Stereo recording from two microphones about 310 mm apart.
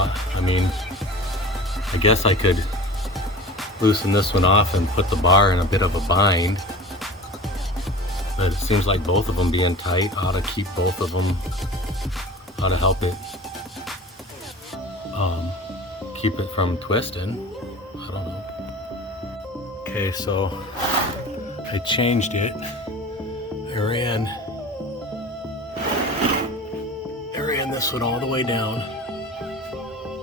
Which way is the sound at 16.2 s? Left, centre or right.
Centre.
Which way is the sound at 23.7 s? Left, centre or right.
Centre.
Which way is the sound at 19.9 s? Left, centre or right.
Centre.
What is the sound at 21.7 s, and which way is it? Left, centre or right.
Speech, centre.